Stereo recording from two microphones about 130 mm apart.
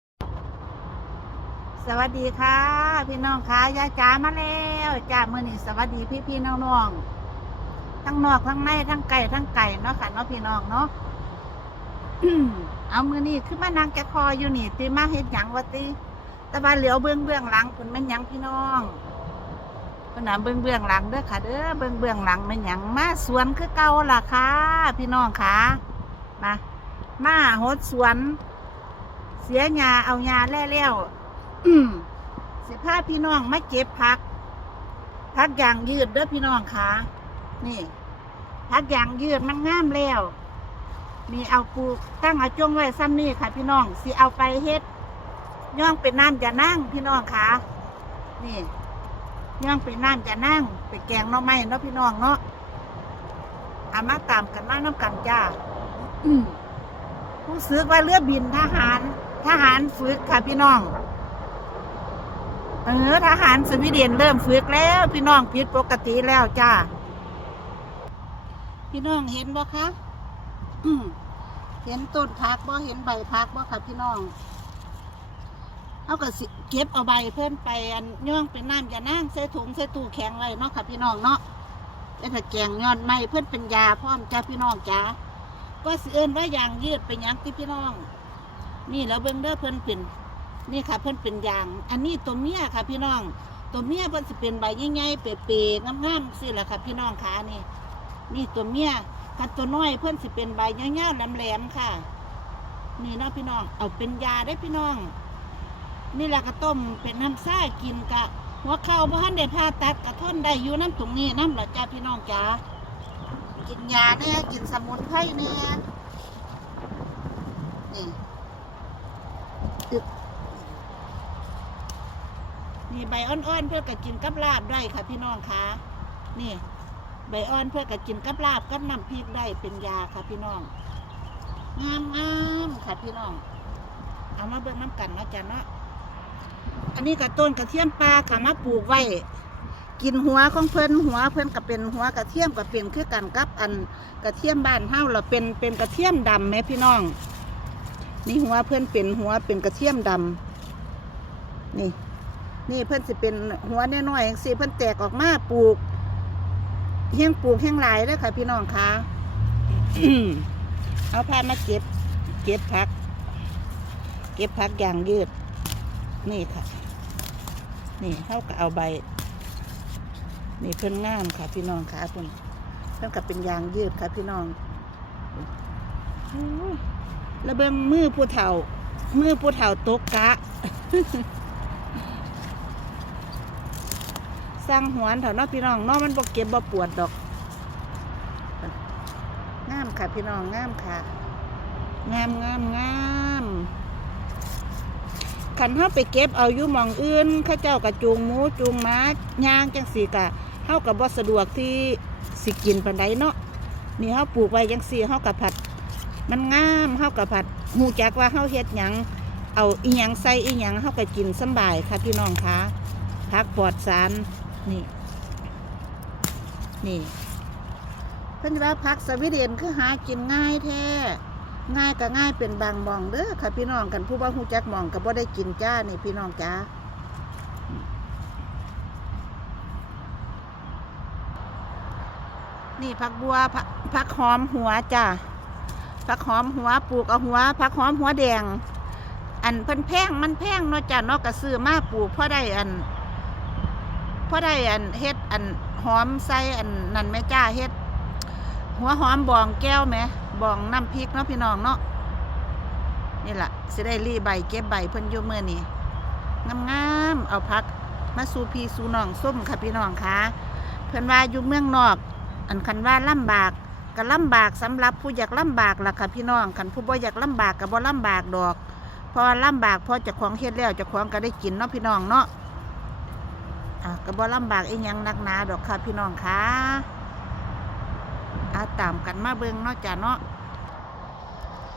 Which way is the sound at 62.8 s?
20° right (ahead or behind).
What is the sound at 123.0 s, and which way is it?
Speech, 60° right (ahead or behind).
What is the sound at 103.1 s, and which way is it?
Speech, 55° right (ahead or behind).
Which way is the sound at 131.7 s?
45° right (ahead or behind).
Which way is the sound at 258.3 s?
5° right (ahead or behind).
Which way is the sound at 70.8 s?
45° right (ahead or behind).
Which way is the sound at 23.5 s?
10° left (ahead or behind).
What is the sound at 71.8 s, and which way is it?
Speech, 40° right (ahead or behind).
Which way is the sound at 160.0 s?
65° right (ahead or behind).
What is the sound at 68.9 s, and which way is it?
A woman's voice, 45° right (ahead or behind).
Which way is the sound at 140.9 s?
20° right (ahead or behind).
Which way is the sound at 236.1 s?
Centre (ahead or behind).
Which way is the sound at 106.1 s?
55° right (ahead or behind).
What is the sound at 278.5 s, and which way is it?
Speech, 10° right (ahead or behind).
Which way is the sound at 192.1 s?
55° right (ahead or behind).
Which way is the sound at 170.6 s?
60° right (ahead or behind).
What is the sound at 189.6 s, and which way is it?
Speech, 25° right (ahead or behind).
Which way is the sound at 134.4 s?
60° right (ahead or behind).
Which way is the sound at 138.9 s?
40° right (ahead or behind).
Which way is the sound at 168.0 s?
60° right (ahead or behind).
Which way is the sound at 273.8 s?
25° right (ahead or behind).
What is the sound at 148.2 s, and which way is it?
Speech, 45° right (ahead or behind).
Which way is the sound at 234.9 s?
10° right (ahead or behind).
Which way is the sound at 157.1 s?
25° right (ahead or behind).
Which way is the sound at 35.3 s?
25° right (ahead or behind).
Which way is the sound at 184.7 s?
60° right (ahead or behind).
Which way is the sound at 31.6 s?
15° right (ahead or behind).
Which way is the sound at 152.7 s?
25° right (ahead or behind).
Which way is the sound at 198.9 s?
50° right (ahead or behind).